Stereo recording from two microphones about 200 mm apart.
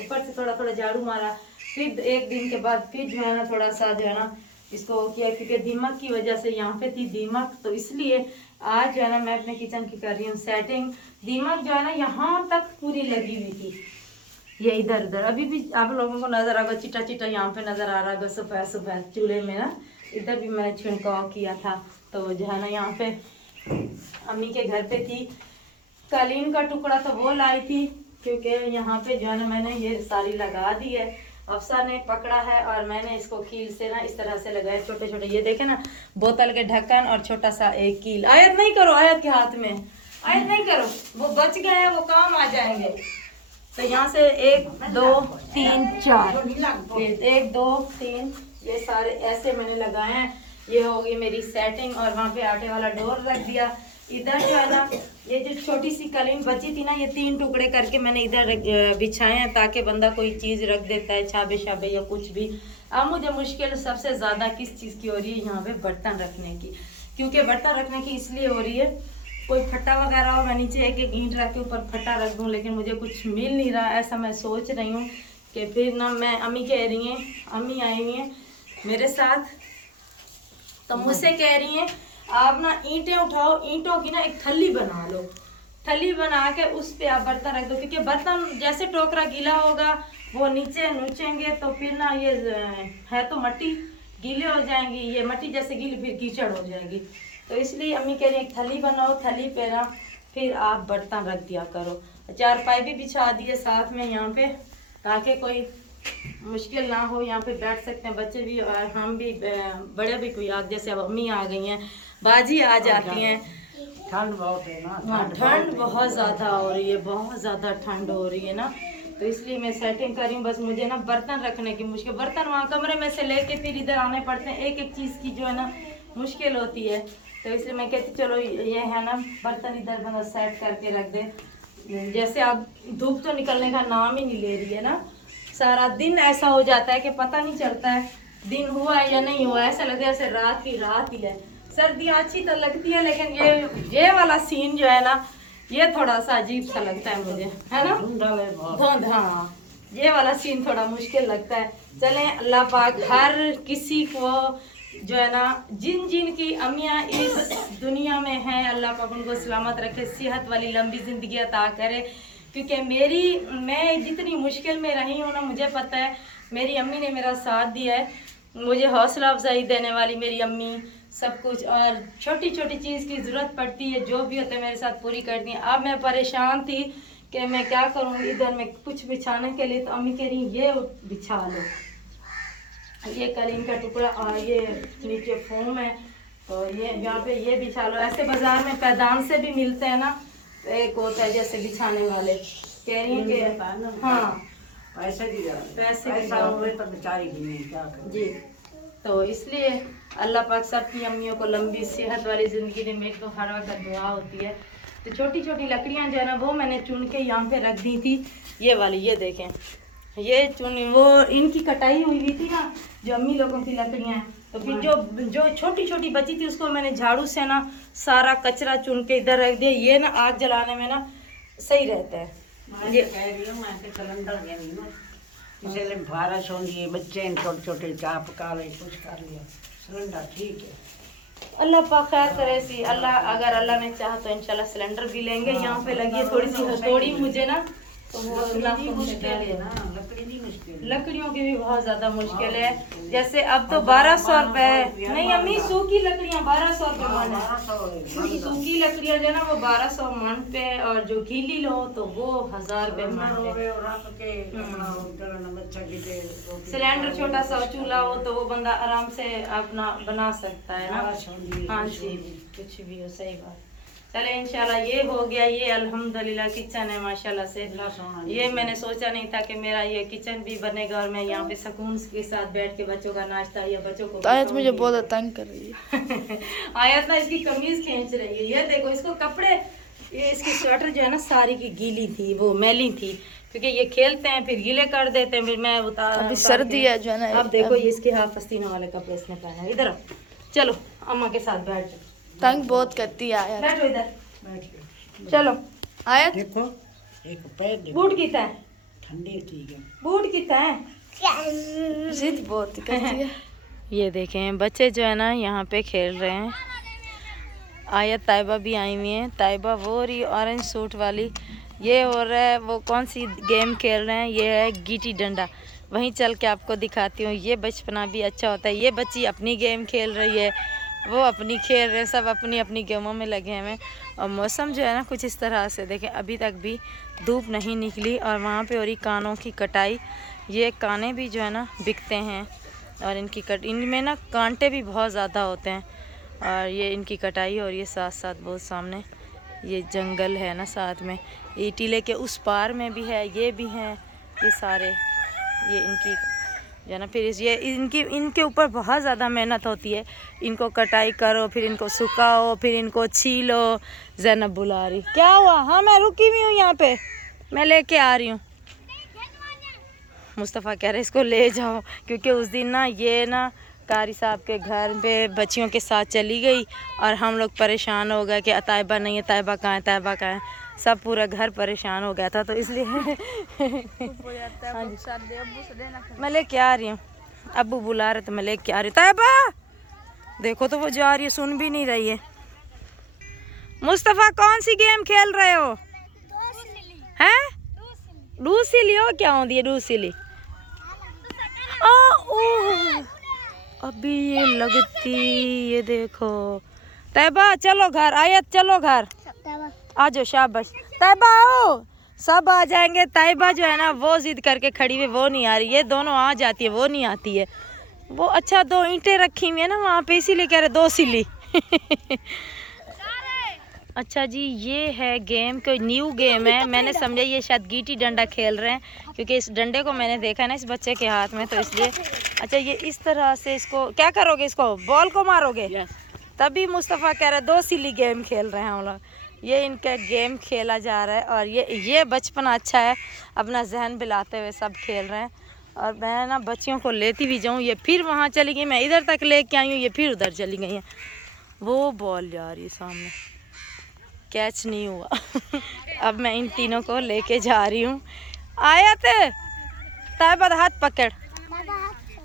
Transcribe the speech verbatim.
ऊपर से थोड़ा थोड़ा झाड़ू मारा, फिर एक दिन के बाद फिर जो है ना थोड़ा सा जो है ना इसको किया, क्योंकि दीमक की वजह से यहाँ पे थी दीमक, तो इसलिए आज जो है ना मैं अपने किचन की कर रही हूँ सेटिंग। दीमक जो है ना यहाँ तक पूरी लगी हुई थी, ये इधर उधर अभी भी आप लोगों को नज़र आ रहा, चिट्टा चिट्टा यहाँ पे नज़र आ रहा है सफ़ेद सफ़ेद चूल्हे में ना, इधर भी मैंने छिड़काव किया था। तो जो है ना यहाँ पे अम्मी के घर पे थी, कालीन का टुकड़ा तो वो लाई थी, क्योंकि यहाँ पे जो है ना मैंने ये सारी लगा दी है, अफसा ने पकड़ा है और मैंने इसको कील से ना इस तरह से लगाया छोटे छोटे, ये देखे ना बोतल के ढक्कन और छोटा सा एक कील। आयत नहीं करो, आयत के हाथ में आयत नहीं करो, वो बच गए हैं, वो काम आ जाएंगे। तो यहाँ से एक दो तीन चार, एक दो तीन, ये सारे ऐसे मैंने लगाए हैं। ये होगी मेरी सेटिंग। और वहाँ पे आटे वाला डोर रख दिया। इधर जो है ना ये जो छोटी सी कालीन बची थी ना, ये तीन टुकड़े करके मैंने इधर बिछाए हैं, ताकि बंदा कोई चीज़ रख देता है, छाबे छाबे या कुछ भी। अब मुझे मुश्किल सबसे ज़्यादा किस चीज़ की हो रही है, यहाँ पे बर्तन रखने की, क्योंकि बर्तन रखने की इसलिए हो रही है, कोई फट्टा वगैरह हो, मैं नीचे एक एक ईंट रख के ऊपर फट्टा रख दूँ, लेकिन मुझे कुछ मिल नहीं रहा। ऐसा मैं सोच रही हूँ कि फिर ना मैं, अम्मी कह रही हैं, अम्मी आई हुई हैं मेरे साथ, तो मुझसे कह रही हैं आप ना ईंटें उठाओ, ईंटों की ना एक थैली बना लो, थैली बना के उस पे आप बर्तन रख दो, क्योंकि बर्तन जैसे टोकरा गीला होगा वो नीचे नूचेंगे, तो फिर ना ये है तो मट्टी गीले हो जाएंगी, ये मट्टी जैसे गीली फिर कीचड़ हो जाएगी। तो इसलिए अम्मी कह रही है एक थैली बनाओ, थैली पे ना फिर आप बर्तन रख दिया करो। चारपाई भी बिछा दिए साथ में यहाँ पे, ताकि कोई मुश्किल ना हो, यहाँ पे बैठ सकते हैं बच्चे भी और हम भी, बड़े भी। कोई आग जैसे अब अम्मी आ गई हैं, बाजी आ जाती हैं, ठंड बहुत है ना, ठंड बहुत ज़्यादा हो रही है, बहुत ज़्यादा ठंड हो रही है ना, तो इसलिए मैं सेटिंग कर रही हूँ। बस मुझे ना बर्तन रखने की मुश्किल, बर्तन वहाँ कमरे में से लेके फिर इधर आने पड़ते हैं, एक एक चीज़ की जो है ना मुश्किल होती है। तो इसलिए मैं कहती चलो ये है ना बर्तन इधर बंदा सेट करके रख दे। जैसे अब धूप तो निकलने का नाम ही नहीं ले रही है ना, सारा दिन ऐसा हो जाता है कि पता नहीं चलता है दिन हुआ है या नहीं हुआ, ऐसा लगता है जैसे रात की रात ही है। सर्दियाँ अच्छी तो लगती है, लेकिन ये ये वाला सीन जो है ना ये थोड़ा सा अजीब सा लगता है मुझे, है ना, धुंध, हाँ ये वाला सीन थोड़ा मुश्किल लगता है। चलें, अल्लाह पाक हर किसी को जो है ना, जिन जिन की अम्मियाँ इस दुनिया में हैं, अल्लाह पाक उनको सलामत रखे, सेहत वाली लंबी ज़िंदगी अता करे, क्योंकि मेरी मैं जितनी मुश्किल में रही हूँ ना, मुझे पता है मेरी अम्मी ने मेरा साथ दिया है, मुझे हौसला अफजाई देने वाली मेरी अम्मी सब कुछ, और छोटी छोटी चीज़ की ज़रूरत पड़ती है जो भी होता है मेरे साथ पूरी करती हैं। अब मैं परेशान थी कि मैं क्या करूँ इधर में कुछ बिछाने के लिए, तो अम्मी कह रही ये बिछा लो, ये कालीन का टुकड़ा और ये नीचे फोम है, तो ये यहाँ पे ये बिछा लो। ऐसे बाज़ार में पैदान से भी मिलते हैं ना, एक होता है जैसे बिछाने वाले, कह रही हैं कि हाँ पैसे दी पैसे हुए तो बेचारी नहीं क्या जी। तो इसलिए अल्लाह पाक सबकी अम्मियों को लंबी सेहत वाली ज़िंदगी दे, मेरी तो हर वक्त दुआ होती है। तो छोटी छोटी लकड़ियाँ जो है ना वो मैंने चुन के यहाँ पे रख दी थी, ये वाली, ये देखें, ये चुन वो इनकी कटाई हुई हुई थी ना, जो अम्मी लोगों की लकड़ियाँ हैं, तो फिर जो जो छोटी छोटी बची थी उसको मैंने झाड़ू से ना सारा कचरा चुन के इधर रख दिया। ये ना आग जलाने में ना सही रहता है। ये कह रही हूँ मैं सिलेंडर इसलिए भारा छोड़ दिए बच्चे छोटे छोटे, चाप पका ले कुछ कर लिया, सिलेंडर ठीक है। अल्लाह पाक खैर करे सी। अल्लाह अगर अल्लाह ने चाहा तो इंशाल्लाह सिलेंडर भी लेंगे। यहाँ पे लगी है थोड़ी सी हथौड़ी मुझे ना, तो मुश्किल है ना, लकड़ी नहीं मुश्किल, लकड़ियों की भी बहुत ज्यादा मुश्किल है। जैसे अब तो बारह सौ रुपए नहीं अम्मी, सूखी लकड़ियाँ बारह सौ रुपए मन है। सूखी लकड़ियाँ जो ना वो बारह सौ मन पे, और जो गीली लो तो वो हजार रुपए मन पे। सिलेंडर छोटा सा चूल्हा हो तो वो बंदा आराम से अपना बना सकता है ना। हाँ जी, कुछ भी हो, सही बात। चले इंशाल्लाह ये हो गया। ये अल्हम्दुलिल्लाह किचन है माशाल्लाह से। ये मैंने सोचा नहीं था कि मेरा ये किचन भी बनेगा और मैं यहाँ पे सुकून के साथ बैठ के बच्चों का नाश्ता या बच्चों को। आयत मुझे बहुत तंग कर रही है। आयत ना इसकी कमीज खींच रही है। ये देखो इसको कपड़े, ये इसकी स्वेटर जो है ना सारी की गीली थी, वो मैली थी, क्योंकि ये खेलते हैं फिर गीले कर देते हैं, फिर मैं उतार। अभी सर्दी है जो है ना। अब देखो ये इसके हाथ फस्तीना वाले कपड़े इसने पहने। इधर चलो अम्मा के साथ बैठ जाओ, तंग बहुत करती है आयत। बैठो इधर, बैठ चलो आयत। देखो एक पैर देखो, बूट कितना है? ठंडी ठीक है। बूट कितना है? जिद बहुत करती है। ये देखें बच्चे जो है ना यहाँ पे खेल रहे हैं। आयत ताइबा भी आई हुई है। ताइबा वो रही ऑरेंज सूट वाली, ये हो रहा है वो कौन सी गेम खेल रहे हैं, ये है गीटी डंडा। वहीं चल के आपको दिखाती हूँ। ये बचपना भी अच्छा होता है। ये बच्ची अपनी गेम खेल रही है, वो अपनी खेल रहे, सब अपनी अपनी गेमों में लगे हैं। और मौसम जो है ना कुछ इस तरह से देखें, अभी तक भी धूप नहीं निकली। और वहाँ पे हो रही कानों की कटाई। ये काने भी जो है ना बिकते हैं, और इनकी कट इनमें ना कांटे भी बहुत ज़्यादा होते हैं। और ये इनकी कटाई हो रही है साथ साथ। बहुत सामने ये जंगल है ना, साथ में ये टीले के उस पार में भी है, ये भी हैं, ये सारे ये इनकी जो है ना। फिर ये इनकी इनके ऊपर बहुत ज़्यादा मेहनत होती है। इनको कटाई करो, फिर इनको सुखाओ, फिर इनको छीलो। ज़ैनब बुला रही, क्या हुआ? हाँ मैं रुकी हुई हूँ यहाँ पे, मैं लेके आ रही हूँ। मुस्तफ़ा कह रहे इसको ले जाओ, क्योंकि उस दिन ना ये ना कारी साहब के घर पे बच्चियों के साथ चली गई और हम लोग परेशान हो गए कि ताइबा नहीं है, ताइबा कहाँ है, ताइबा कहाँ है। सब पूरा घर परेशान हो गया था, तो इसलिए मैं लेके आ रही हूँ। अब्बू बुला रहे तो मैं लेके आ रही हूँ। ताइबा देखो तो वो जा रही है, सुन भी नहीं रही है। मुस्तफ़ा कौन सी गेम खेल रहे हो? हैं? डूसिली हो क्या होती है? डूसिली अभी ये लगती, ये देखो। तैबा चलो घर, आयत चलो घर, आ जाओ, शाबाश तैबा आओ। सब आ जाएंगे। तैबा जो है ना वो जिद करके खड़ी हुई, वो नहीं आ रही। ये दोनों आ जाती है, वो नहीं आती है। वो अच्छा दो ईंटें रखी हुई है ना वहाँ पे, इसीलिए कह रहे दो सिली। अच्छा जी, ये है गेम, कोई न्यू गेम है। मैंने समझा ये शायद गीटी डंडा खेल रहे हैं, क्योंकि इस डंडे को मैंने देखा ना इस बच्चे के हाथ में, तो इसलिए। अच्छा ये इस तरह से इसको क्या करोगे? इसको बॉल को मारोगे? yes. तभी मुस्तफ़ा कह रहा है दो सिली गेम खेल रहे हैं हम लोग। ये इनका गेम खेला जा रहा है, और ये ये बचपन अच्छा है, अपना जहन बिलाते हुए सब खेल रहे हैं। और मैं ना बच्चियों को लेती भी जाऊँ, ये फिर वहाँ चली गई, मैं इधर तक लेके आई हूँ, ये फिर उधर चली गई हैं। वो बॉल जा रही है सामने, कैच नहीं हुआ। अब मैं इन तीनों को लेके जा रही हूँ। आयत तैबा हाथ पकड़,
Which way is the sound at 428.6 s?
10° right (ahead or behind).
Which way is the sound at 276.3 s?
5° left (ahead or behind).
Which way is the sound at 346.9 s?
Centre (ahead or behind).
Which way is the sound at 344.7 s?
35° right (ahead or behind).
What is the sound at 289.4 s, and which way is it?
Speech, 20° right (ahead or behind).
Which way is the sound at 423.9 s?
5° right (ahead or behind).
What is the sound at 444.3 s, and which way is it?
Speech, centre (ahead or behind).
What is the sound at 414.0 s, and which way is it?
Speech, 5° left (ahead or behind).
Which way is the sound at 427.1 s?
10° right (ahead or behind).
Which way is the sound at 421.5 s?
30° right (ahead or behind).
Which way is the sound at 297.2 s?
35° left (ahead or behind).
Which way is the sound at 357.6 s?
5° right (ahead or behind).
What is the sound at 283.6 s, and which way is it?
Speech, 5° left (ahead or behind).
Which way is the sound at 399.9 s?
5° left (ahead or behind).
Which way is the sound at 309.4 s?
5° right (ahead or behind).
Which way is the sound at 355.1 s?
35° right (ahead or behind).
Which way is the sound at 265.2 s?
5° left (ahead or behind).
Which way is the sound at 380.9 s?
10° left (ahead or behind).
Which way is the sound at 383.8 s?
5° left (ahead or behind).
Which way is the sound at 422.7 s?
45° right (ahead or behind).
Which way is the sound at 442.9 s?
5° right (ahead or behind).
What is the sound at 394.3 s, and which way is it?
A child's voice, 25° right (ahead or behind).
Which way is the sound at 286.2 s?
10° left (ahead or behind).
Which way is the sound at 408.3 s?
Centre (ahead or behind).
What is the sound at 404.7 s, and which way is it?
Speech, 5° left (ahead or behind).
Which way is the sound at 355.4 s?
15° right (ahead or behind).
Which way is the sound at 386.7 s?
5° left (ahead or behind).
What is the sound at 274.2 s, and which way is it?
A woman's voice, centre (ahead or behind).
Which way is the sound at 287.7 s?
35° right (ahead or behind).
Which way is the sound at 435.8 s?
10° left (ahead or behind).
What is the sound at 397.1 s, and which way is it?
A woman's voice, centre (ahead or behind).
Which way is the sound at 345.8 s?
35° right (ahead or behind).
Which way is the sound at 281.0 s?
45° right (ahead or behind).